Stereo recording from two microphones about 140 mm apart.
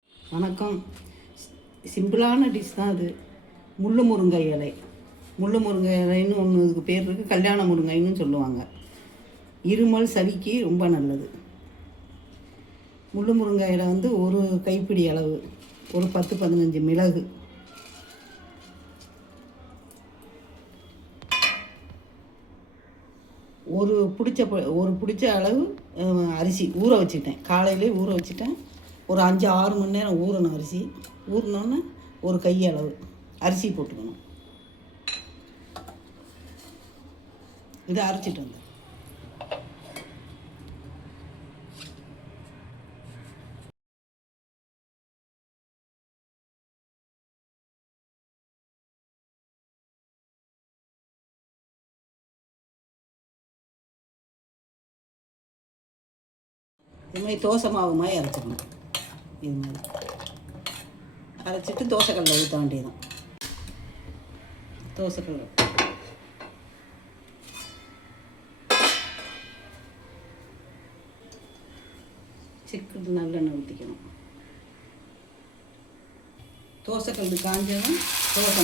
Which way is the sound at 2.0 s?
65° right (ahead or behind).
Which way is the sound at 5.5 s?
60° right (ahead or behind).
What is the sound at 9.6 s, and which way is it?
A man's voice, 70° right (ahead or behind).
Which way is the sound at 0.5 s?
60° right (ahead or behind).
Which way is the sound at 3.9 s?
55° right (ahead or behind).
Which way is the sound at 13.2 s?
70° right (ahead or behind).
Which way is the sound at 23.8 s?
65° right (ahead or behind).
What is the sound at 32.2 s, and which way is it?
Speech, 55° right (ahead or behind).